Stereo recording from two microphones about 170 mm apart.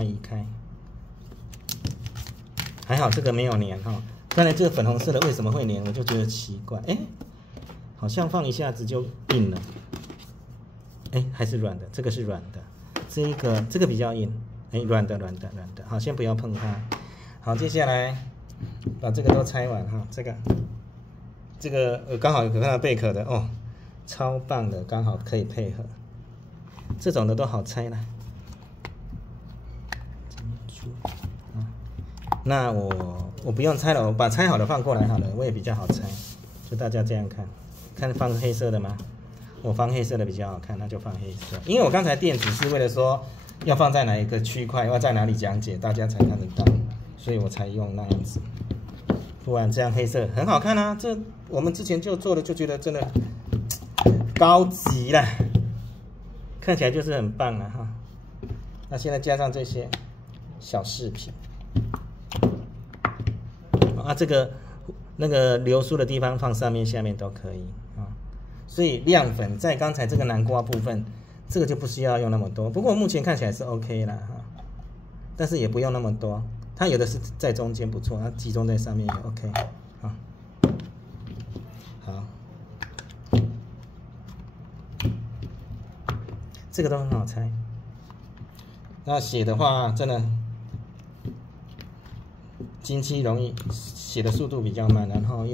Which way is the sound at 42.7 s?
20° left (ahead or behind).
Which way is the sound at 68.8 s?
20° left (ahead or behind).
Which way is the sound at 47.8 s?
35° left (ahead or behind).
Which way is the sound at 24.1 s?
10° left (ahead or behind).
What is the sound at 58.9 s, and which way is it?
Speech, 25° left (ahead or behind).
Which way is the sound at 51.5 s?
20° left (ahead or behind).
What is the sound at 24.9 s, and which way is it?
Speech, 25° left (ahead or behind).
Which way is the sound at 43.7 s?
40° left (ahead or behind).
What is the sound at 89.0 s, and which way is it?
Speech, 35° left (ahead or behind).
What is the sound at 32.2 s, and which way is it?
Speech, centre (ahead or behind).